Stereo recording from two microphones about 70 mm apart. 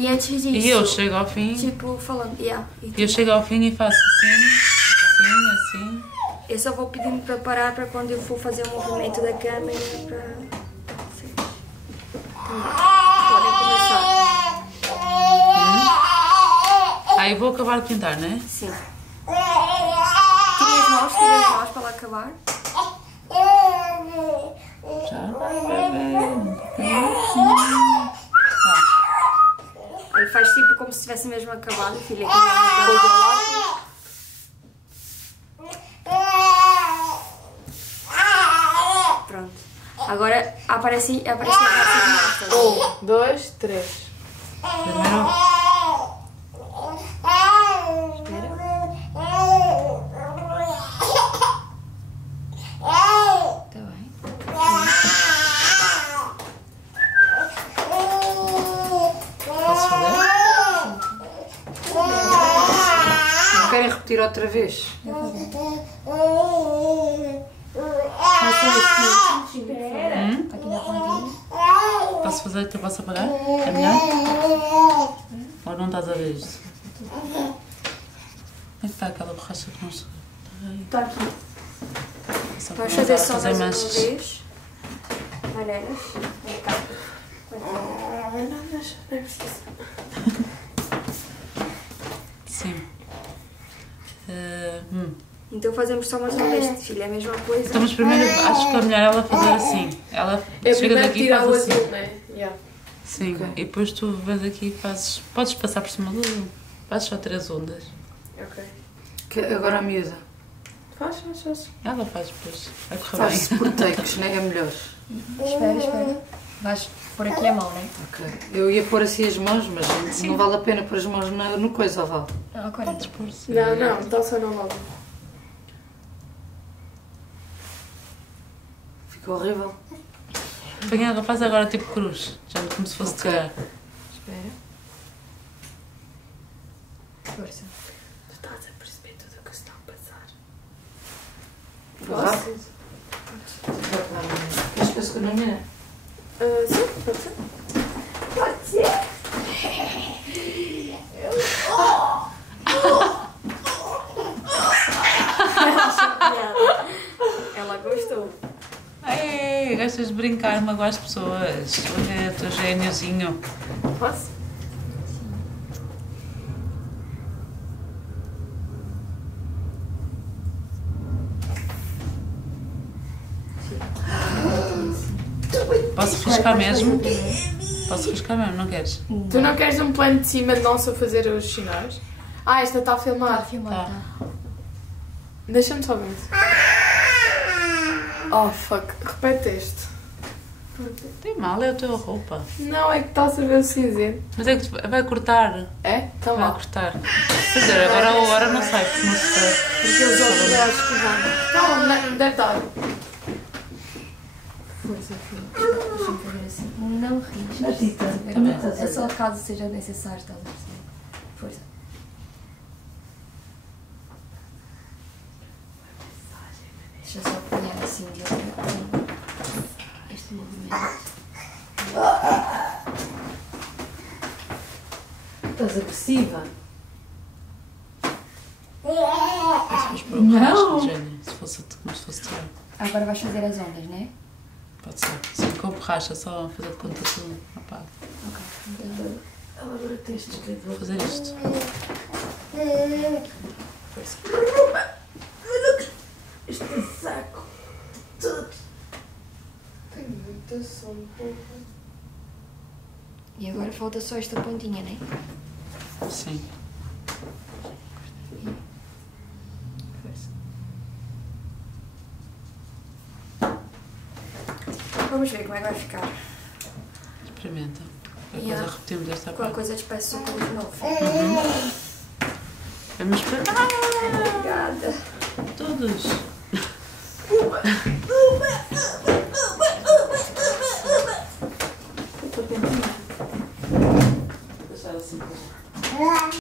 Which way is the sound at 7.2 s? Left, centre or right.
Left.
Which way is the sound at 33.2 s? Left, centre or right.
Centre.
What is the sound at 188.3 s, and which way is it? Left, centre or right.
Speech, left.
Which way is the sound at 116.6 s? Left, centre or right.
Centre.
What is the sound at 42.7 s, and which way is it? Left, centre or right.
Speech, left.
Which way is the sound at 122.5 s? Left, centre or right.
Centre.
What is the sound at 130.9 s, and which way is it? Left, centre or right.
Speech, centre.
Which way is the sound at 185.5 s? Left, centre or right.
Left.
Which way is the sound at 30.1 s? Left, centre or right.
Left.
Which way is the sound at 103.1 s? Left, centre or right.
Centre.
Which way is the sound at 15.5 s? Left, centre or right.
Centre.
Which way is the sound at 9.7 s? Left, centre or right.
Centre.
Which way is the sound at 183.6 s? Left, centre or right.
Centre.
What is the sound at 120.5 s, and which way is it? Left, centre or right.
Speech, right.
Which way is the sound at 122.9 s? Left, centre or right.
Centre.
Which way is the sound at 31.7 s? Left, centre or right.
Centre.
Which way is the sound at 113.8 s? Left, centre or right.
Right.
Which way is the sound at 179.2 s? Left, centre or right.
Left.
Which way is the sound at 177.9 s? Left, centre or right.
Centre.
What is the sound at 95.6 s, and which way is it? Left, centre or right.
A woman's voice, left.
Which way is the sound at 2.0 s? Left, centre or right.
Left.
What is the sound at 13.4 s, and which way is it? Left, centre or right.
Baby cry, left.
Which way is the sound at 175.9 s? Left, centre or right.
Centre.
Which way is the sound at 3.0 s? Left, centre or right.
Centre.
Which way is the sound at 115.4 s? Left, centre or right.
Centre.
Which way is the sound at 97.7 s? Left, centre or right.
Centre.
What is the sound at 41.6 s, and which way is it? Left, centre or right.
Speech, centre.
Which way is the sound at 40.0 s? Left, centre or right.
Left.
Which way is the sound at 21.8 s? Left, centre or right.
Centre.